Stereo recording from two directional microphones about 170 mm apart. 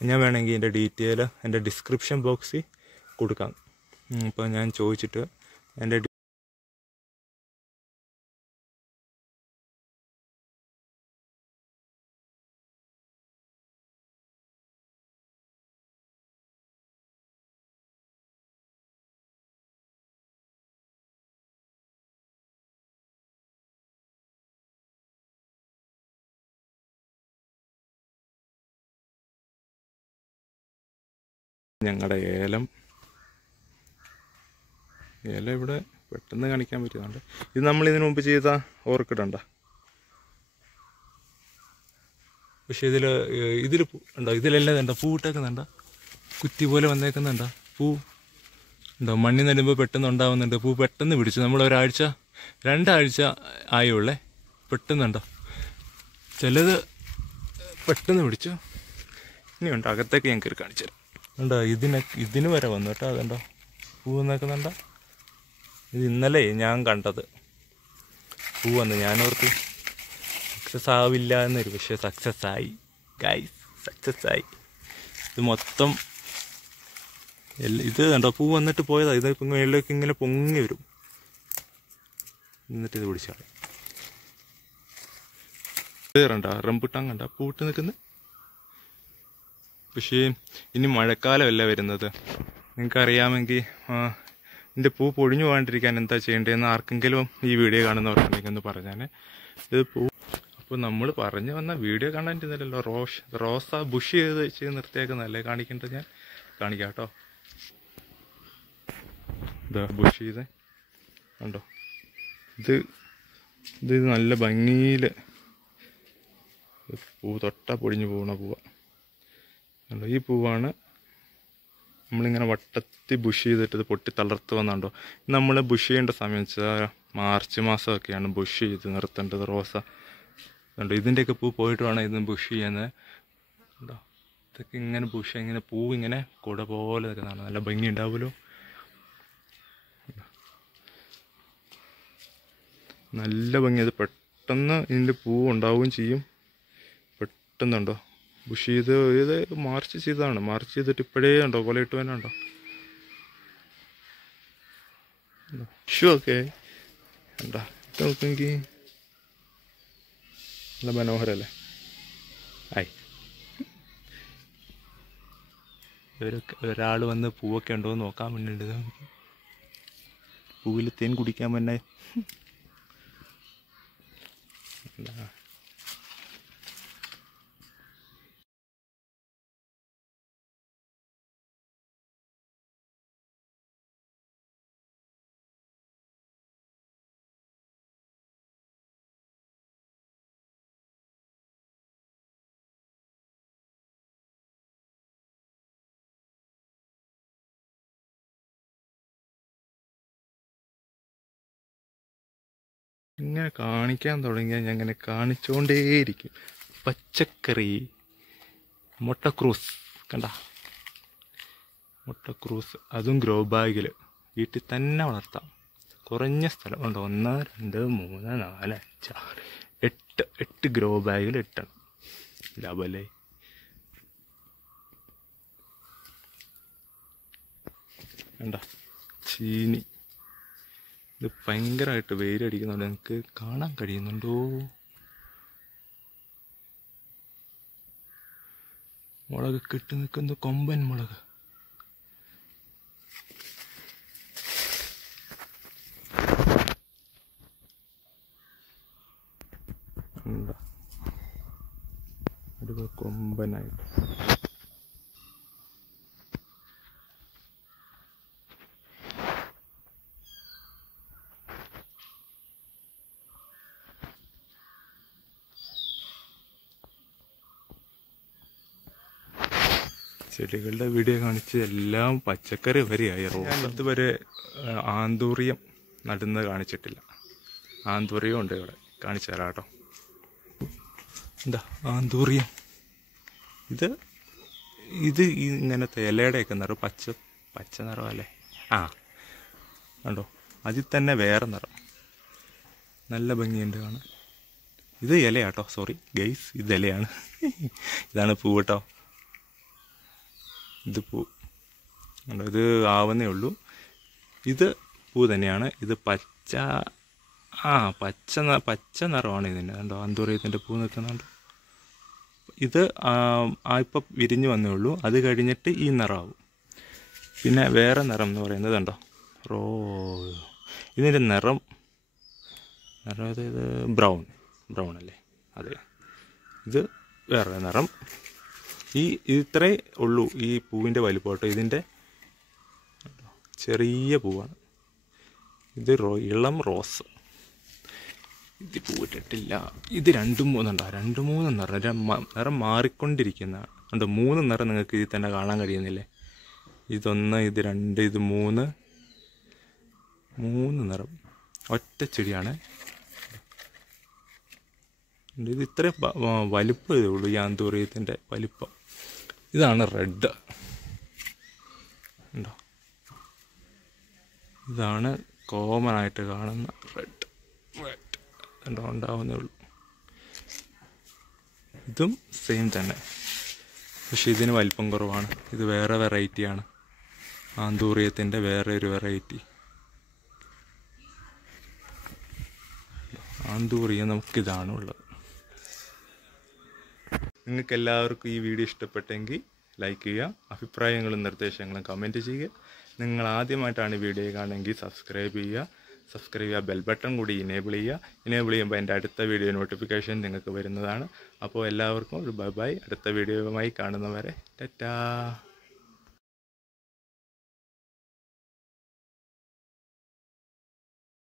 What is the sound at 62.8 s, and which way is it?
Speech, 5° right (ahead or behind).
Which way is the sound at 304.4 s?
20° right (ahead or behind).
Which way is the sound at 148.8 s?
5° right (ahead or behind).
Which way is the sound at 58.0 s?
15° right (ahead or behind).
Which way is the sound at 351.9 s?
20° right (ahead or behind).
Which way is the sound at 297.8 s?
15° right (ahead or behind).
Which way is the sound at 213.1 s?
5° right (ahead or behind).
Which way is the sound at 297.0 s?
15° right (ahead or behind).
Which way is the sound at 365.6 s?
5° right (ahead or behind).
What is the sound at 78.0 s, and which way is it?
Speech, 35° right (ahead or behind).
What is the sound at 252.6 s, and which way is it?
Speech, centre (ahead or behind).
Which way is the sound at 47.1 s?
10° left (ahead or behind).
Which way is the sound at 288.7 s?
10° right (ahead or behind).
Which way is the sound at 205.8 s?
15° right (ahead or behind).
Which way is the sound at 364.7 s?
5° right (ahead or behind).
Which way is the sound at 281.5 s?
10° right (ahead or behind).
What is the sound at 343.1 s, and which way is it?
Speech, 5° right (ahead or behind).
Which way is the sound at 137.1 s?
5° right (ahead or behind).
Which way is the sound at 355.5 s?
20° right (ahead or behind).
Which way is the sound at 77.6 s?
20° right (ahead or behind).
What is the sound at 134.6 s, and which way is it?
Speech, 5° right (ahead or behind).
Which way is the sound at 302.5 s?
10° right (ahead or behind).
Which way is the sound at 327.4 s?
20° left (ahead or behind).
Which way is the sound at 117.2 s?
5° right (ahead or behind).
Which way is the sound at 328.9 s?
25° right (ahead or behind).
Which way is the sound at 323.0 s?
15° right (ahead or behind).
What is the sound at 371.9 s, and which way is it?
Speech, 15° right (ahead or behind).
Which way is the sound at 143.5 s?
15° right (ahead or behind).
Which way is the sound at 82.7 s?
15° right (ahead or behind).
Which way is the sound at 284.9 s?
15° right (ahead or behind).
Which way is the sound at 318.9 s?
15° right (ahead or behind).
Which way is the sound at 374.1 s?
25° right (ahead or behind).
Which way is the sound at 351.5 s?
15° right (ahead or behind).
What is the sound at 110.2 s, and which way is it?
Speech, 10° right (ahead or behind).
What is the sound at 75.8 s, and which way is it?
Speech, 25° right (ahead or behind).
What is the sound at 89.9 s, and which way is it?
Speech, 5° left (ahead or behind).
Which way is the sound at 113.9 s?
20° right (ahead or behind).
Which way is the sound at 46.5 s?
10° right (ahead or behind).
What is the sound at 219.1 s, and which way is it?
Speech, 20° left (ahead or behind).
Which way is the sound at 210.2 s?
5° left (ahead or behind).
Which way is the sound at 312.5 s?
15° right (ahead or behind).